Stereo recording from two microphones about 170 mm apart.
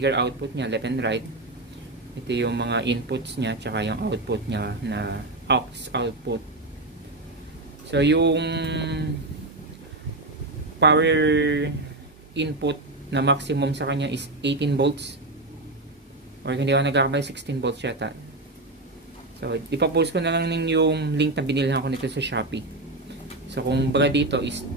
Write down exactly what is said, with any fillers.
Trigger output niya, left and right. Ito yung mga inputs niya, tsaka yung output niya na aux output. So, yung power input na maximum sa kanya is eighteen volts. Or hindi ako nagkakamali, sixteen volts yata. So, ipapost ko na lang yung link na binilhan ko nito sa Shopee. So, kung baga dito is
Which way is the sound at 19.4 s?
80° right.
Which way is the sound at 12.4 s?
90° right.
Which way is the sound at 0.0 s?
90° right.